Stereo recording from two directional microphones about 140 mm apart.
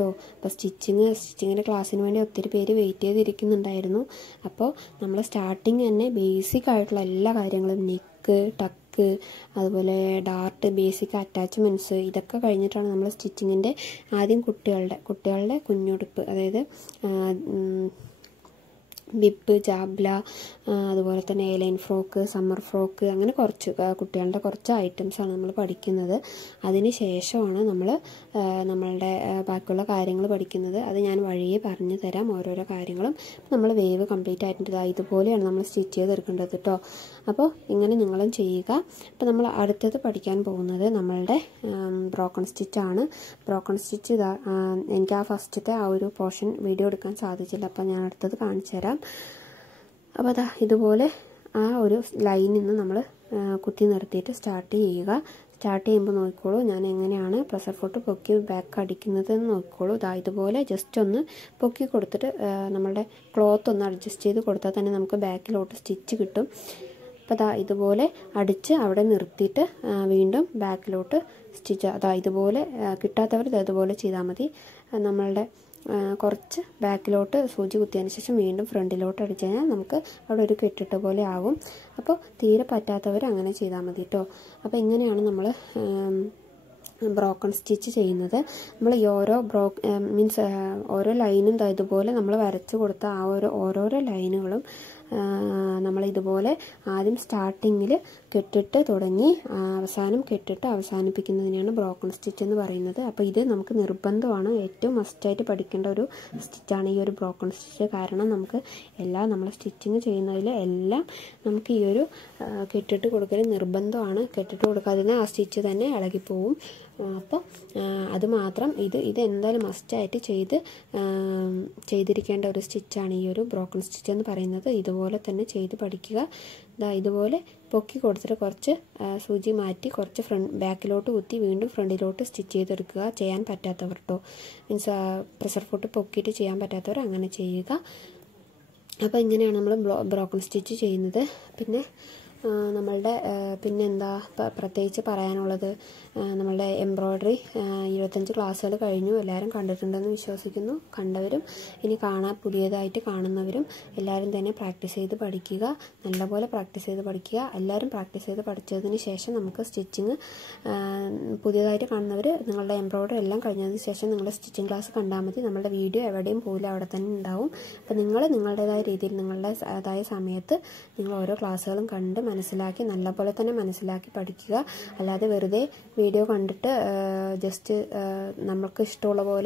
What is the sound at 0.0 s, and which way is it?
Speech, 30° left (ahead or behind).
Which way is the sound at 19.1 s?
35° left (ahead or behind).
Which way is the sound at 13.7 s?
50° left (ahead or behind).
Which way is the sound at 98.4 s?
30° left (ahead or behind).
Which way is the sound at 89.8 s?
10° left (ahead or behind).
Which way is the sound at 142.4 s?
25° left (ahead or behind).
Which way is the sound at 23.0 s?
45° left (ahead or behind).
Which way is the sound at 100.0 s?
35° left (ahead or behind).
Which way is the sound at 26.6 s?
40° left (ahead or behind).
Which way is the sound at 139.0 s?
35° left (ahead or behind).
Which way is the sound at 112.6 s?
35° left (ahead or behind).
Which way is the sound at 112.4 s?
20° left (ahead or behind).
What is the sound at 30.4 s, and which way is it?
A woman's voice, 45° left (ahead or behind).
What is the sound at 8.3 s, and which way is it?
Speech, 35° left (ahead or behind).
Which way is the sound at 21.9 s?
25° left (ahead or behind).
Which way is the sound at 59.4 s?
10° right (ahead or behind).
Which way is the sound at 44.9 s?
20° left (ahead or behind).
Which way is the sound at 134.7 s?
40° left (ahead or behind).